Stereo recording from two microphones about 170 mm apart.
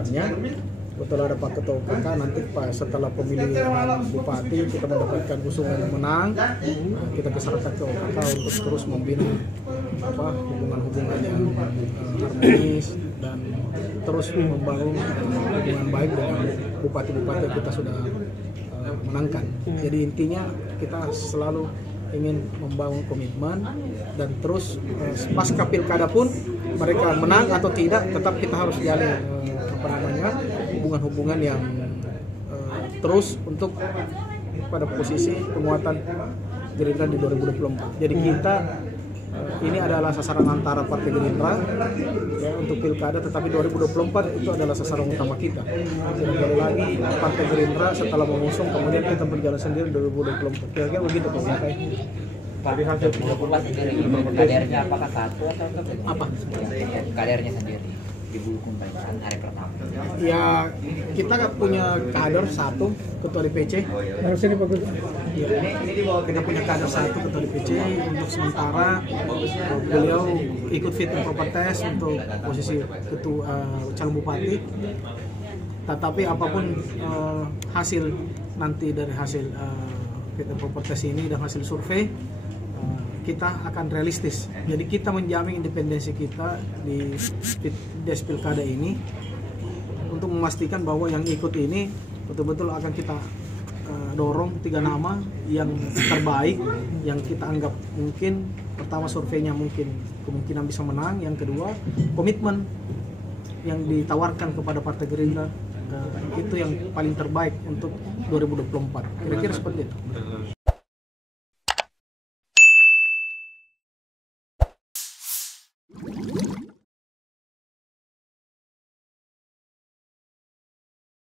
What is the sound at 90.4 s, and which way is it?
Speech, 25° left (ahead or behind).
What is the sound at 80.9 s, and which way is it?
Speech, 30° left (ahead or behind).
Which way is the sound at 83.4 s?
30° left (ahead or behind).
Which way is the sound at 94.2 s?
25° left (ahead or behind).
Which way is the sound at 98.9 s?
20° left (ahead or behind).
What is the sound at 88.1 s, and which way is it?
Speech, 25° left (ahead or behind).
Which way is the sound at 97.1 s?
25° left (ahead or behind).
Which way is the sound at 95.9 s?
10° left (ahead or behind).